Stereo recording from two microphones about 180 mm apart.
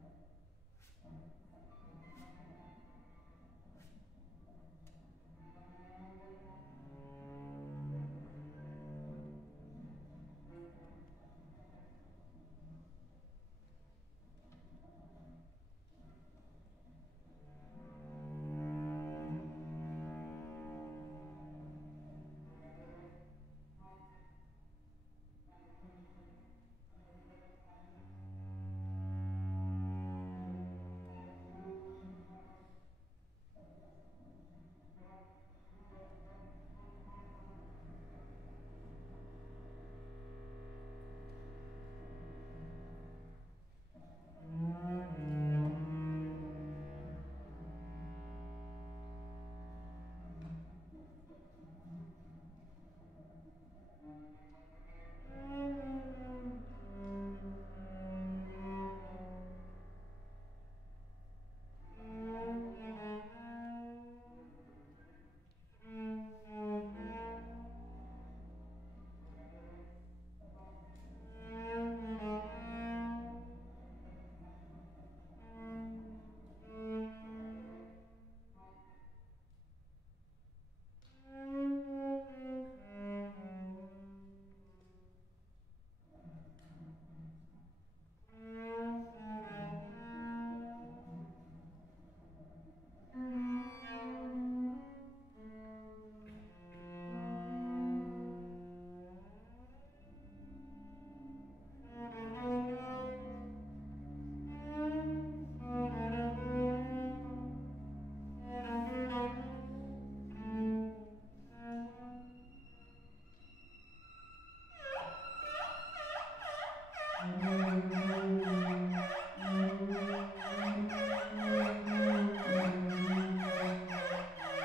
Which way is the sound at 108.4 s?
15° left (ahead or behind).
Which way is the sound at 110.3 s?
15° left (ahead or behind).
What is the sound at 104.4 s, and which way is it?
Music, 15° left (ahead or behind).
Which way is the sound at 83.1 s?
15° left (ahead or behind).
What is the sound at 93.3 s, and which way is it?
Music, 15° left (ahead or behind).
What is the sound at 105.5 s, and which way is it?
Cello, 10° left (ahead or behind).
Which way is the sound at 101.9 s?
15° left (ahead or behind).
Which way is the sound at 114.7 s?
15° left (ahead or behind).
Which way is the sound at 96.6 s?
15° left (ahead or behind).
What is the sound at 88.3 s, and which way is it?
Cello, 15° left (ahead or behind).